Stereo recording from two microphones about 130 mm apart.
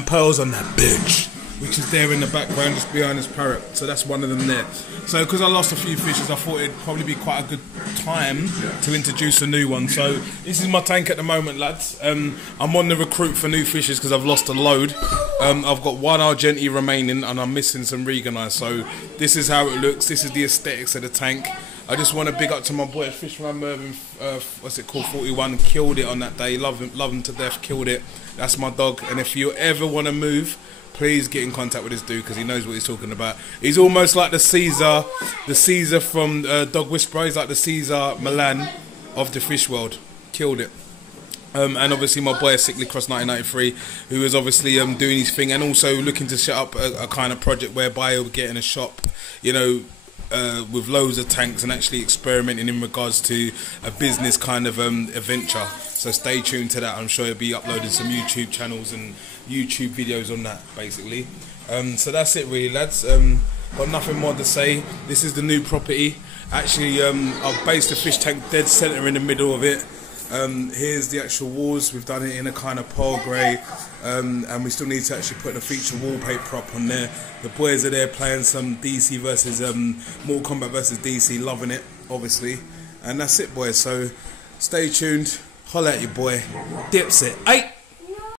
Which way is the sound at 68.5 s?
25° left (ahead or behind).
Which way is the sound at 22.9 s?
15° right (ahead or behind).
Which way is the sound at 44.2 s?
15° left (ahead or behind).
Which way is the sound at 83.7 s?
20° right (ahead or behind).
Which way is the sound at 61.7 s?
20° left (ahead or behind).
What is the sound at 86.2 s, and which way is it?
Speech, 20° left (ahead or behind).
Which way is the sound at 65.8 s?
15° left (ahead or behind).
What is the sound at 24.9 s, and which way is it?
Speech, 5° left (ahead or behind).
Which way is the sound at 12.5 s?
15° left (ahead or behind).